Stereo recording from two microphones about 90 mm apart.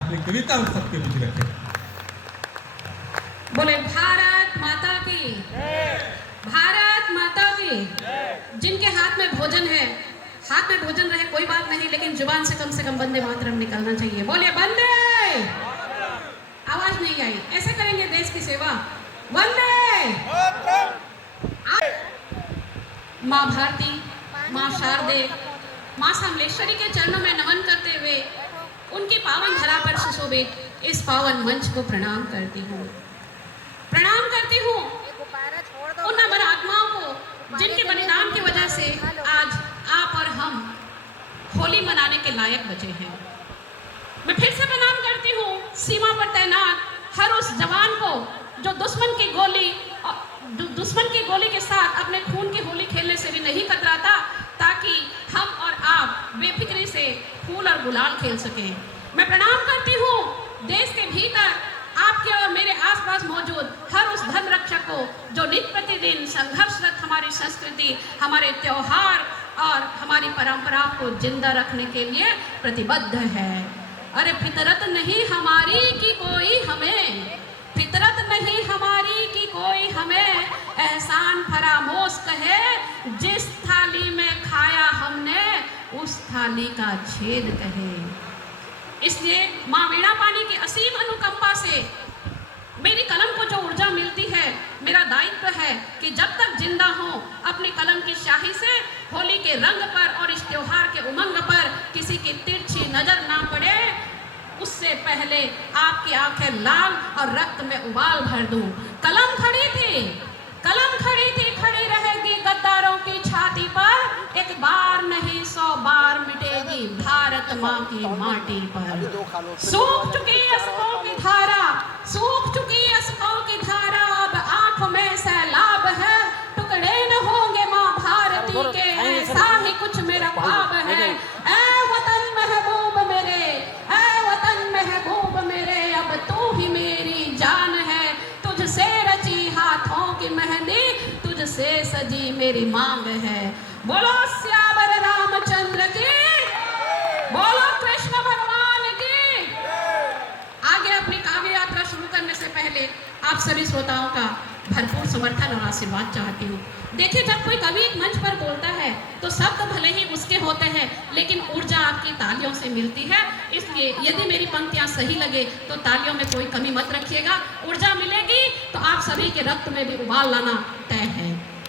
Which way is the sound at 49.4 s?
65° right (ahead or behind).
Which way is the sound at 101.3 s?
70° right (ahead or behind).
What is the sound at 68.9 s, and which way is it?
A man's voice, 70° right (ahead or behind).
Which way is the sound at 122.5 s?
80° right.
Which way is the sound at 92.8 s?
60° right (ahead or behind).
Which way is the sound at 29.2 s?
35° right (ahead or behind).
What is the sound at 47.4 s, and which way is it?
A woman's voice, 80° right.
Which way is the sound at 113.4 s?
65° right (ahead or behind).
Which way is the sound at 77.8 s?
65° right (ahead or behind).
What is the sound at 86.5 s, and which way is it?
A woman's voice, 60° right (ahead or behind).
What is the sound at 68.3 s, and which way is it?
A woman's voice, 55° right (ahead or behind).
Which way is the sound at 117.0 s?
70° right (ahead or behind).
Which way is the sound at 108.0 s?
55° right (ahead or behind).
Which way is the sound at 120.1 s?
65° right (ahead or behind).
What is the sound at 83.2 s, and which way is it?
Music, 70° right (ahead or behind).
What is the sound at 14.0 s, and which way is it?
Speech, 40° right (ahead or behind).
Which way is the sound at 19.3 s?
40° right (ahead or behind).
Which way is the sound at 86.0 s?
75° right (ahead or behind).